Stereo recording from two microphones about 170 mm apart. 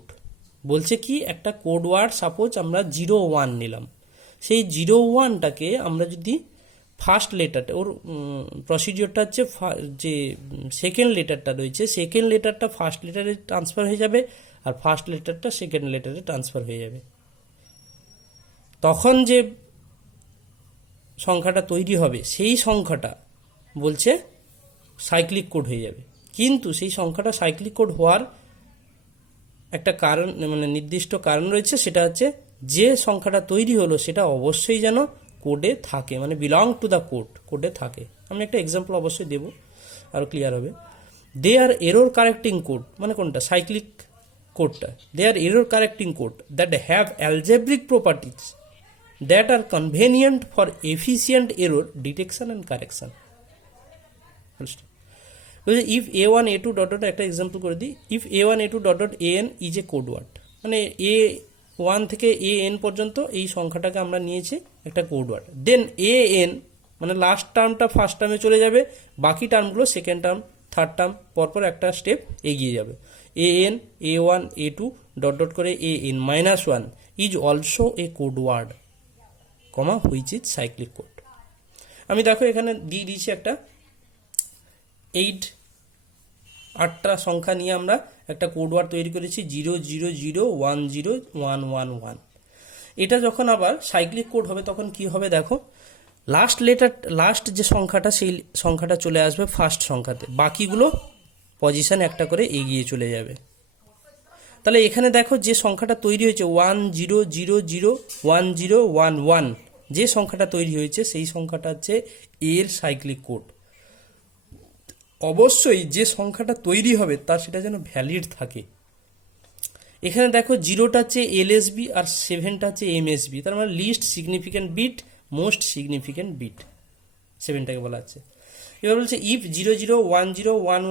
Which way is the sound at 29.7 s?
50° right (ahead or behind).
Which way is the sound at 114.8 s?
50° right (ahead or behind).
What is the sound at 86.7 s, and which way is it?
Speech, 55° right (ahead or behind).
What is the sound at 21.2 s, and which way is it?
Speech, 45° right (ahead or behind).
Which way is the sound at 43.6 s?
45° right (ahead or behind).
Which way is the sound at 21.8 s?
50° right (ahead or behind).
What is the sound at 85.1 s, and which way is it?
Speech, 50° right (ahead or behind).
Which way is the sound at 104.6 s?
55° right (ahead or behind).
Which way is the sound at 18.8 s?
45° right (ahead or behind).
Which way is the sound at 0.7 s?
45° right (ahead or behind).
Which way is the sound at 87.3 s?
50° right (ahead or behind).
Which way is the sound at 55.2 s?
50° right (ahead or behind).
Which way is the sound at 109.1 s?
50° right (ahead or behind).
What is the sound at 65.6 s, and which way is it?
Speech, 45° right (ahead or behind).